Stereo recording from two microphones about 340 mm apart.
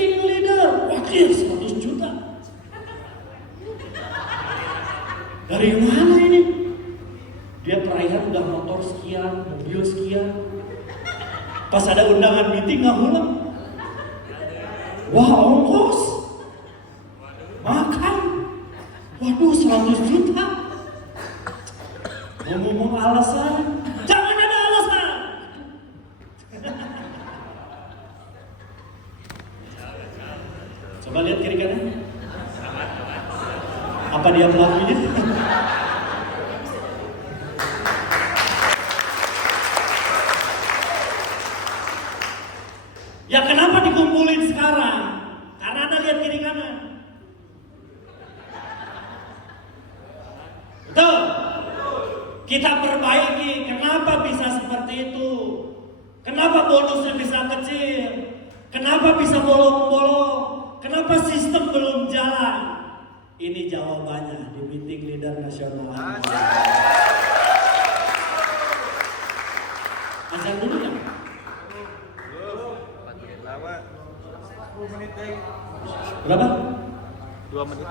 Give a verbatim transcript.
Leader, wakil seratus juta. Dari mana ini? Dia perayaan udah motor sekian, mobil sekian. Pas ada undangan meeting nggak pulang. Wah, ongkos. Makan. Waduh, seratus juta. Ngomong-ngomong alasan, jangan ada alasan. Coba lihat kiri kanan. Apa dia pelakunya? Ya kenapa dikumpulin sekarang? Karena Anda lihat kiri kanan. Betul? Kita perbaiki. Kenapa bisa seperti itu? Kenapa bonusnya bisa kecil? Kenapa bisa bolong-bolong? Kenapa sistem belum jalan? Ini jawabannya di meeting leader nasional. Azan dulu ya? Berapa? Dua menit.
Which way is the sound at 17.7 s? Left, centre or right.
Right.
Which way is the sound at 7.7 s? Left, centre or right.
Right.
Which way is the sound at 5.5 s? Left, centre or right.
Right.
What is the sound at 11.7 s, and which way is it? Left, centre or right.
A man's voice, right.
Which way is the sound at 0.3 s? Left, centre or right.
Right.